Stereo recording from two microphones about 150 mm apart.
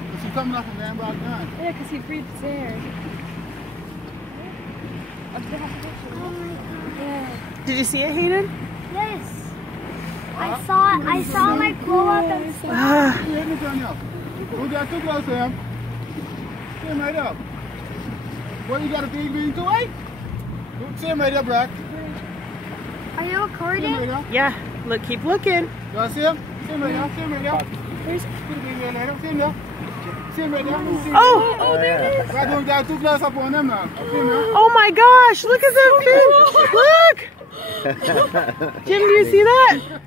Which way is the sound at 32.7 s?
75° right (ahead or behind).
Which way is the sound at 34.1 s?
65° right (ahead or behind).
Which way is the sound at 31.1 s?
15° right (ahead or behind).